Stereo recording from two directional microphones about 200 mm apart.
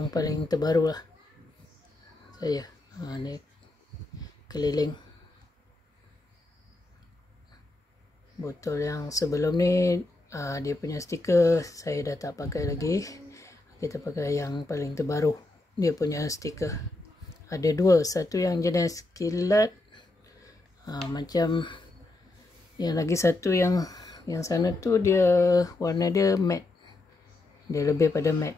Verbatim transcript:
Yang paling terbaru lah saya. Ha, ni keliling. Botol yang sebelum ni uh, dia punya stiker saya dah tak pakai lagi. Kita pakai yang paling terbaru. Dia punya stiker ada dua, satu yang jenis kilat, uh, macam yang lagi satu yang yang sana tu dia warna dia matte. Dia lebih pada matte.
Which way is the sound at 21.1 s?
20° left (ahead or behind).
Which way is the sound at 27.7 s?
15° left (ahead or behind).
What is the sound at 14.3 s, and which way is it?
Speech, 20° left (ahead or behind).